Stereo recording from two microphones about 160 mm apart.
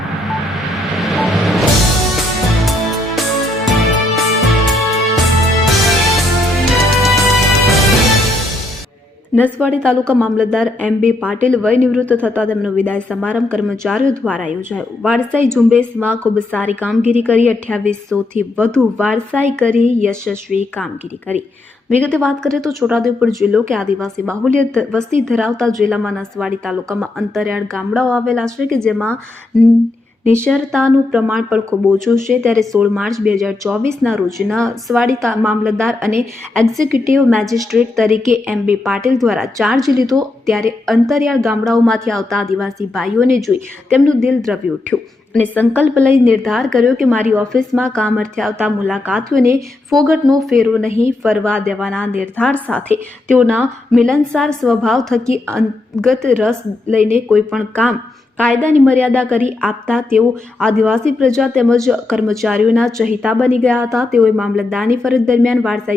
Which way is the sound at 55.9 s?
Centre (ahead or behind).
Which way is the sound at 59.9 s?
5° left (ahead or behind).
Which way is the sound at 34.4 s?
5° left (ahead or behind).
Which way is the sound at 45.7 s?
10° right (ahead or behind).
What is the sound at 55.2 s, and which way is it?
Speech, 15° right (ahead or behind).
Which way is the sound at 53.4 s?
10° right (ahead or behind).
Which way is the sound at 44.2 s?
5° left (ahead or behind).